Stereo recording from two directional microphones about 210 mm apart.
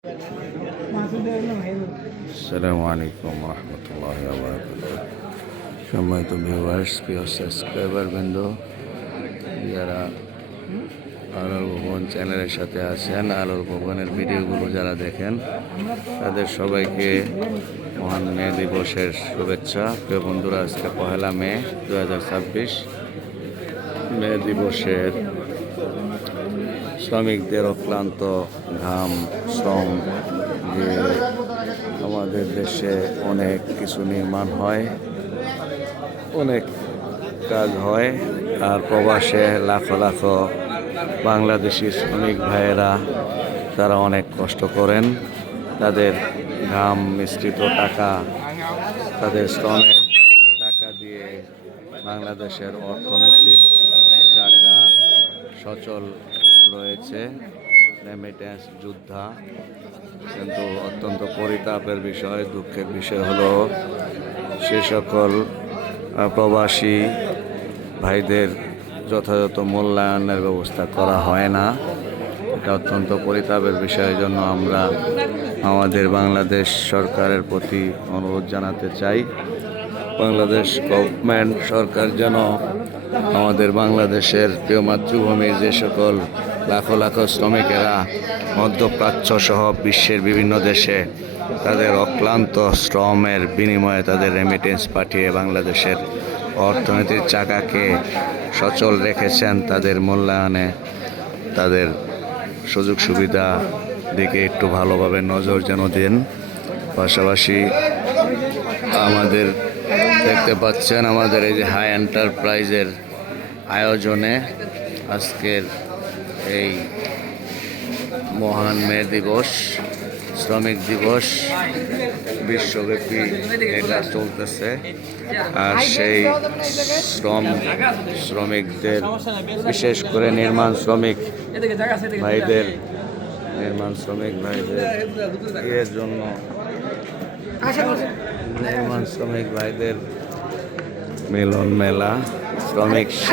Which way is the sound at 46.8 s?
5° right (ahead or behind).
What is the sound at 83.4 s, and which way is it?
Speech, 30° right (ahead or behind).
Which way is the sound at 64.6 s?
10° right (ahead or behind).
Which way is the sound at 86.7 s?
20° right (ahead or behind).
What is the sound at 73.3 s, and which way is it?
A man's voice, 15° right (ahead or behind).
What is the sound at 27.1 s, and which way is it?
Speech, 5° left (ahead or behind).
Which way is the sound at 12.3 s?
5° right (ahead or behind).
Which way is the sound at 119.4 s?
10° right (ahead or behind).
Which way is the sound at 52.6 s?
5° left (ahead or behind).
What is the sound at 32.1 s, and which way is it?
Speech, 5° left (ahead or behind).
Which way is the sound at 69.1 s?
15° right (ahead or behind).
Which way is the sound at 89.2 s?
20° right (ahead or behind).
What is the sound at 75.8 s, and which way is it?
Speech, 25° right (ahead or behind).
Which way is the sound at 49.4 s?
Centre (ahead or behind).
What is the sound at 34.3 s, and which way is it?
A man's voice, 5° right (ahead or behind).